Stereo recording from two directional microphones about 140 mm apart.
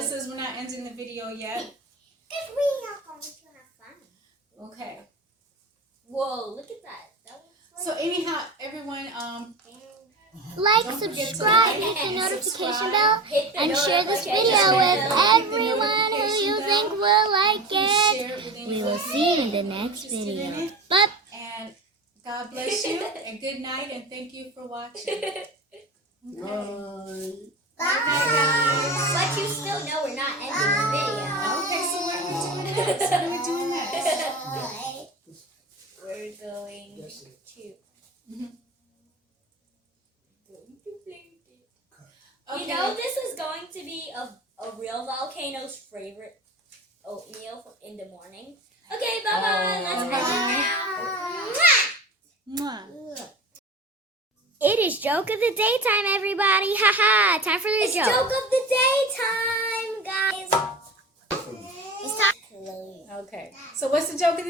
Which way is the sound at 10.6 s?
35° right (ahead or behind).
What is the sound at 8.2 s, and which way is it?
A woman's voice, 30° right (ahead or behind).